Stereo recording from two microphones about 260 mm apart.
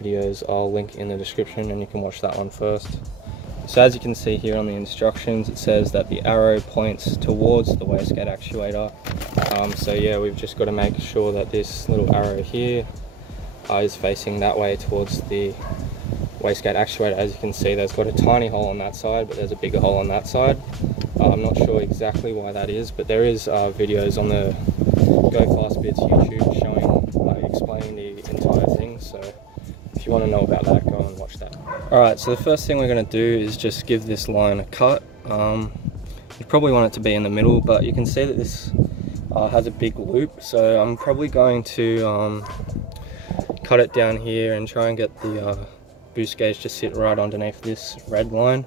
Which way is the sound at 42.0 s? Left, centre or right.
Left.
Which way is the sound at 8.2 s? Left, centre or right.
Left.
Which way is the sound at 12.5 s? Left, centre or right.
Centre.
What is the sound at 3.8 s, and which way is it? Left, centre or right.
Speech, left.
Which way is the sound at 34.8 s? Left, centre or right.
Left.